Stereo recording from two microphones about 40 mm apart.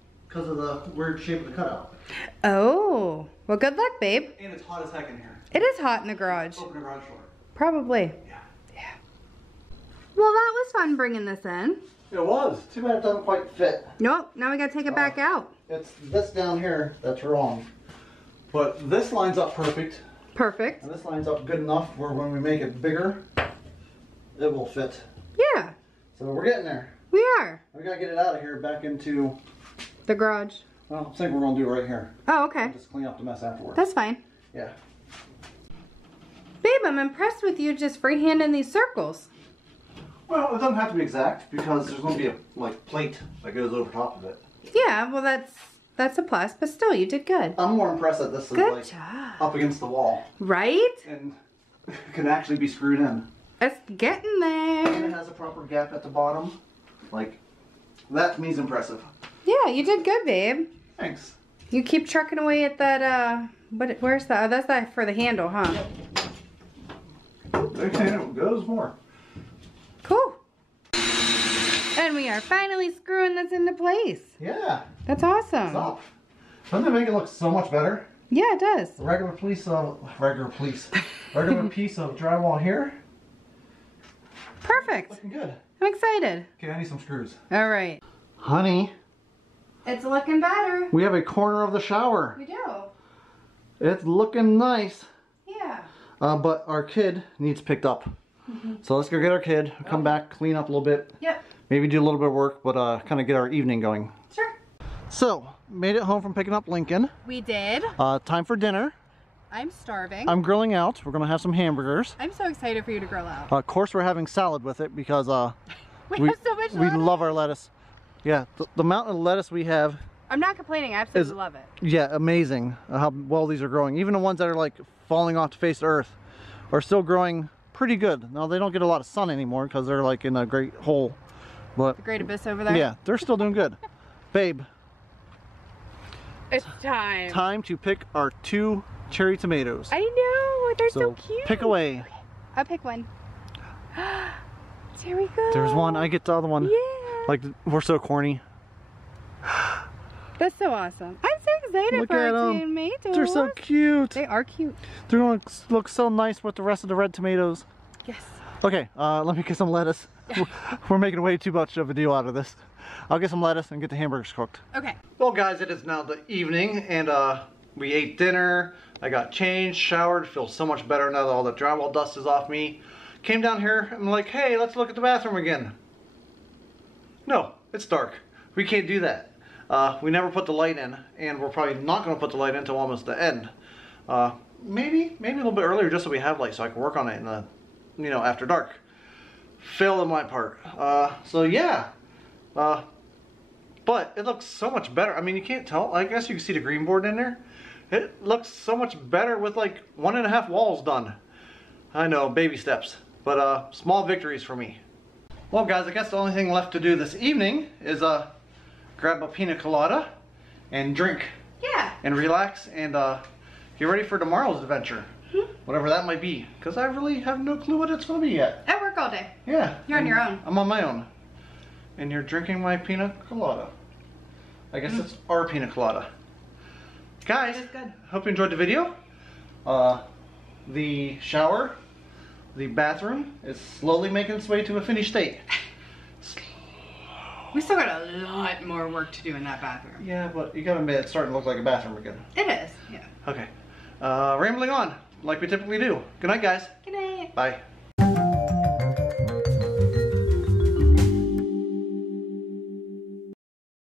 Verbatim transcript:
Because of the weird shape of the cutout. Oh, well, good luck, babe. And it's hot as heck in here. It is hot in the garage. Open the garage door. Probably. Yeah. Yeah. Well, that was fun bringing this in. It was. Too bad it doesn't quite fit. Nope. Now we got to take it uh, back out. It's this down here that's wrong. But this lines up perfect. Perfect. And this lines up good enough where when we make it bigger, it will fit. Yeah. So we're getting there. We are. We got to get it out of here back into the garage. Well, I think we're going to do it right here. Oh, okay. We'll just clean up the mess afterwards. That's fine. Yeah. Babe, I'm impressed with you just freehanding these circles. Well, it doesn't have to be exact because there's going to be a like plate that goes over top of it. Yeah, well that's that's a plus, but still, you did good. I'm more impressed that this is good like job. Up against the wall. Right? And can actually be screwed in. It's getting there. And it has a proper gap at the bottom. Like, that to me is impressive. Yeah, you did good, babe. Thanks. You keep trucking away at that, uh, what, where's that? Oh, that's that for the handle, huh? Yep. It goes more. Cool. And we are finally screwing this into place. Yeah. That's awesome. Stop. Doesn't it make it look so much better? Yeah, it does. A regular piece of, regular piece, regular piece of drywall here. Perfect. Looking good. I'm excited. Okay, I need some screws. All right. Honey. It's looking better. We have a corner of the shower. We do. It's looking nice. Yeah. Uh, but our kid needs picked up. Mm-hmm. So let's go get our kid, come okay. back, clean up a little bit. Yep. Maybe do a little bit of work, but uh, kind of get our evening going. Sure. So, made it home from picking up Lincoln. We did. Uh, time for dinner. I'm starving. I'm grilling out. We're going to have some hamburgers. I'm so excited for you to grill out. Uh, of course, we're having salad with it because uh, we, we have so much lettuce. We love our lettuce. Yeah, the, the amount of lettuce we have. I'm not complaining. I absolutely is, love it. Yeah, amazing uh, how well these are growing. Even the ones that are like falling off the face of earth are still growing pretty good. Now, they don't get a lot of sun anymore because they're like in a great hole. But the great abyss over there? Yeah, they're still doing good. Babe. It's time. Time to pick our two cherry tomatoes. I know, they're so, so cute. Pick away. Okay. I'll pick one. There we go. There's one, I get the other one. Yeah. Like, we're so corny. That's so awesome. I'm so excited Look for our tomatoes. They're so cute. They are cute. They're going to look so nice with the rest of the red tomatoes. Yes. Okay, uh, let me get some lettuce. We're making way too much of a deal out of this. I'll get some lettuce and get the hamburgers cooked. Okay. Well, guys, it is now the evening, and uh, we ate dinner. I got changed, showered, feel so much better now that all the drywall dust is off me. Came down here, I'm like, hey, let's look at the bathroom again. No, it's dark. We can't do that. Uh, we never put the light in, and we're probably not going to put the light in until almost the end. Uh, maybe, maybe a little bit earlier just so we have light so I can work on it in the, you know, after dark. Fail on my part. Uh, so yeah. Uh, but it looks so much better. I mean, you can't tell. I guess you can see the green board in there. It looks so much better with like one and a half walls done. I know, baby steps, but uh, small victories for me. Well, guys, I guess the only thing left to do this evening is uh, grab a pina colada and drink. Yeah. And relax and uh, get ready for tomorrow's adventure. Mm-hmm. Whatever that might be, because I really have no clue what it's going to be yet. I work all day. Yeah. You're on your own. I'm on my own. And you're drinking my pina colada. I guess mm. it's our pina colada. Guys, good. Hope you enjoyed the video. Uh, the shower, the bathroom is slowly making its way to a finished state. We still got a lot more work to do in that bathroom. Yeah, but you gotta admit it's starting to look like a bathroom again. It is, yeah. Okay. Uh, rambling on, like we typically do. Good night, guys. Good night. Bye.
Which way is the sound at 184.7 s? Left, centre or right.
Centre.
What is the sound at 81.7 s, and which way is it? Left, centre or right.
Speech, centre.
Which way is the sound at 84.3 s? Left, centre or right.
Centre.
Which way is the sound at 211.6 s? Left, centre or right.
Centre.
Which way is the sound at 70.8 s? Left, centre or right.
Centre.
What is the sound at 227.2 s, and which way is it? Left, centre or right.
A man's voice, centre.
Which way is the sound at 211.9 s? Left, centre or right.
Centre.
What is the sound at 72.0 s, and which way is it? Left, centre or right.
A woman's voice, centre.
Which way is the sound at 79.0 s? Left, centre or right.
Centre.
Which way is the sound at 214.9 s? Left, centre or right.
Centre.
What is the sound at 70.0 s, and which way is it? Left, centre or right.
Dog, centre.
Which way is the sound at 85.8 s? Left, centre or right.
Centre.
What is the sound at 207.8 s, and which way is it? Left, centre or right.
A man's voice, centre.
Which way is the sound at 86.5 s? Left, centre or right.
Centre.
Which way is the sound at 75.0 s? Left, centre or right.
Centre.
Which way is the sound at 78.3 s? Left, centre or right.
Centre.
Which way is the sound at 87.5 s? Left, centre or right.
Centre.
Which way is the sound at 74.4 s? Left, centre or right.
Centre.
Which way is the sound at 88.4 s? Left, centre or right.
Centre.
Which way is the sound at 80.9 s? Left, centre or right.
Centre.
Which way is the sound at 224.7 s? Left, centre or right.
Centre.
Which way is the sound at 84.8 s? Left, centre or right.
Centre.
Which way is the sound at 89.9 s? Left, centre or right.
Centre.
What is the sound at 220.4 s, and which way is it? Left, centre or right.
A man's voice, centre.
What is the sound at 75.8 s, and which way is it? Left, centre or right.
Speech, centre.